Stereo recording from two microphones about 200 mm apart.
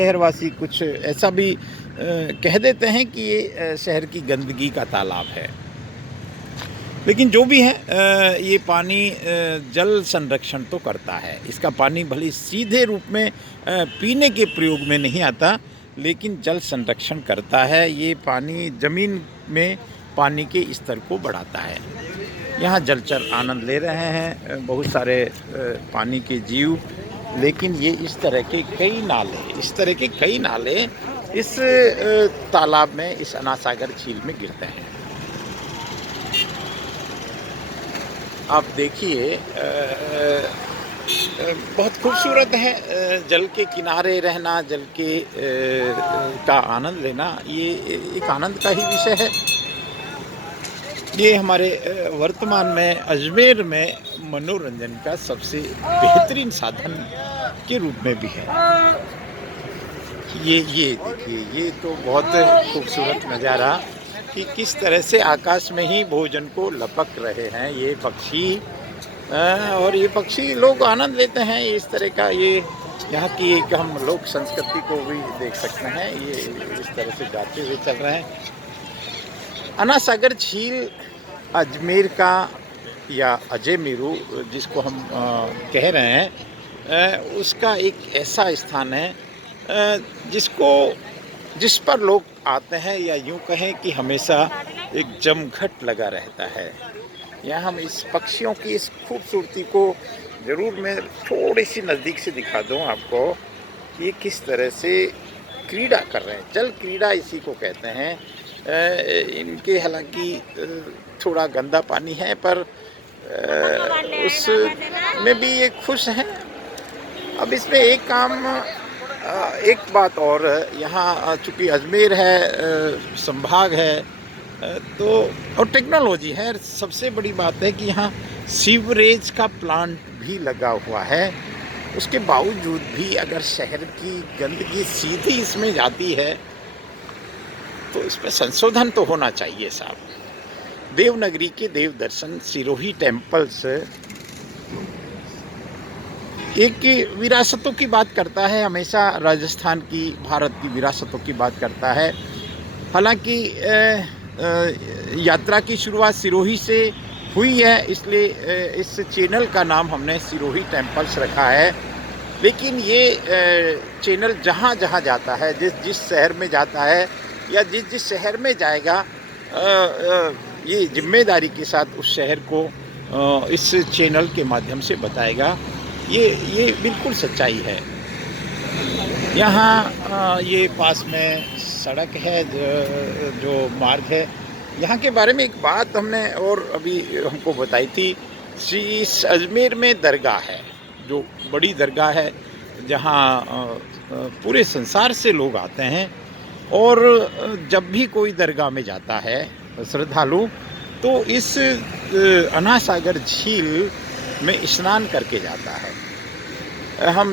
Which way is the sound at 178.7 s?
55° left (ahead or behind).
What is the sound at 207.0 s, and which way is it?
Speech, 20° right (ahead or behind).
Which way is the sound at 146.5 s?
25° right (ahead or behind).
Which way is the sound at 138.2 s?
30° right (ahead or behind).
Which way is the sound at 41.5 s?
50° right (ahead or behind).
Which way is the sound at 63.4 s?
30° right (ahead or behind).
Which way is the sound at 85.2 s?
35° right (ahead or behind).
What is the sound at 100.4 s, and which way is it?
A man's voice, 5° right (ahead or behind).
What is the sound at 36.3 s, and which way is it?
Vehicle, 55° left (ahead or behind).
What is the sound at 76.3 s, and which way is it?
Speech, 40° left (ahead or behind).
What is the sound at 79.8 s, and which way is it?
Speech, 25° right (ahead or behind).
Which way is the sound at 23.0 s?
20° right (ahead or behind).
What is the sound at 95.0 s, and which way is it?
Speech, 35° right (ahead or behind).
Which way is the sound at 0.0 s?
15° right (ahead or behind).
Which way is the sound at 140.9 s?
25° right (ahead or behind).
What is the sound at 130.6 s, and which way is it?
Speech, 15° right (ahead or behind).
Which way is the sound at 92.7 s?
30° right (ahead or behind).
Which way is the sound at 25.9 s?
20° right (ahead or behind).